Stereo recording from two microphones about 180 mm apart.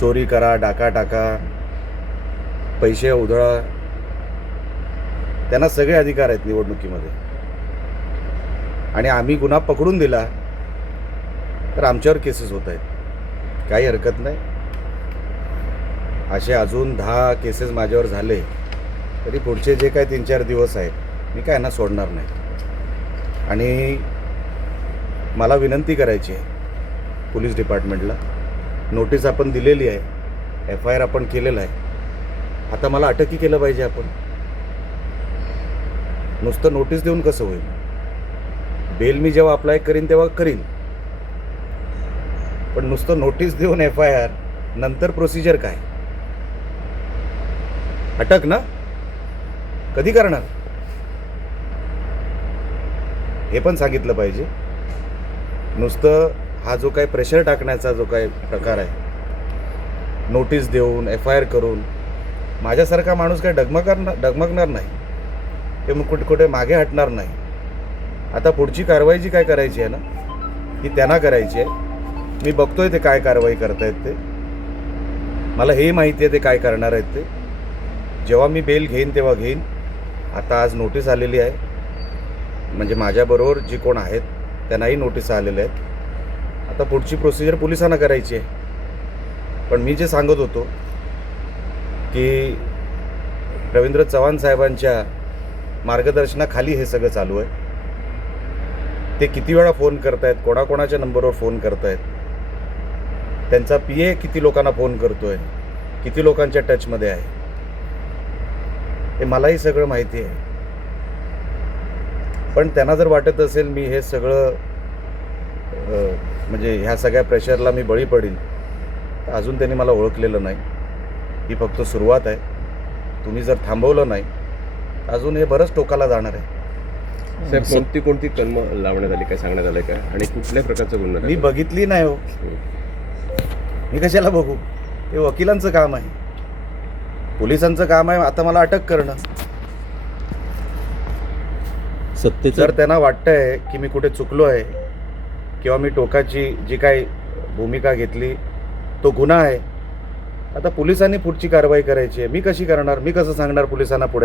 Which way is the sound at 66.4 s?
20° right (ahead or behind).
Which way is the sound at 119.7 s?
10° right (ahead or behind).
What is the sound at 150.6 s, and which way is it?
Speech, 10° right (ahead or behind).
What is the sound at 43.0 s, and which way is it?
Speech, 15° right (ahead or behind).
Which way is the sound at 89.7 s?
15° right (ahead or behind).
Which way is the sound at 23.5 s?
15° right (ahead or behind).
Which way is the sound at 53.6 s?
15° right (ahead or behind).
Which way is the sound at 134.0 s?
20° right (ahead or behind).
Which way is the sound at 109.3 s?
15° right (ahead or behind).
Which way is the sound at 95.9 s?
15° right (ahead or behind).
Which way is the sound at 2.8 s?
10° right (ahead or behind).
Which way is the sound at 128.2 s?
80° right.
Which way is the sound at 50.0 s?
15° right (ahead or behind).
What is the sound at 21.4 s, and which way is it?
Speech, 15° right (ahead or behind).